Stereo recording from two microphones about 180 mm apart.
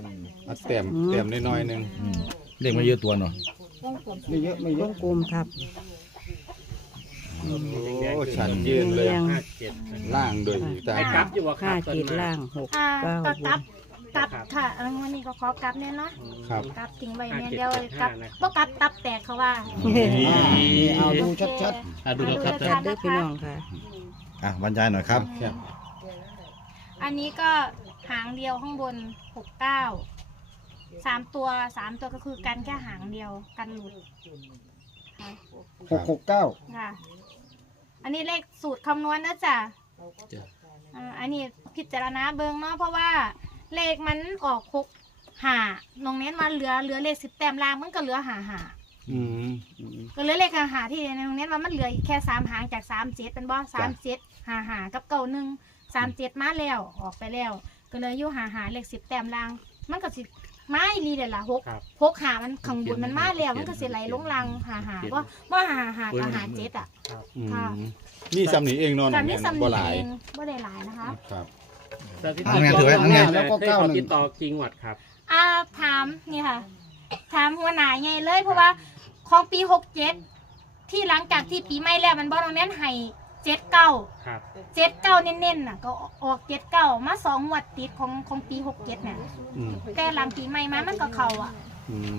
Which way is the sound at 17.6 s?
15° right (ahead or behind).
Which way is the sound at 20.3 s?
55° left (ahead or behind).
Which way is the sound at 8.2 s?
35° right (ahead or behind).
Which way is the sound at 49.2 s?
45° right (ahead or behind).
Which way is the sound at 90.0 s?
15° right (ahead or behind).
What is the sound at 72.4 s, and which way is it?
Speech, 50° left (ahead or behind).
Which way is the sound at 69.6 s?
35° right (ahead or behind).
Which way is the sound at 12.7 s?
15° right (ahead or behind).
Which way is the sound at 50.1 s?
10° right (ahead or behind).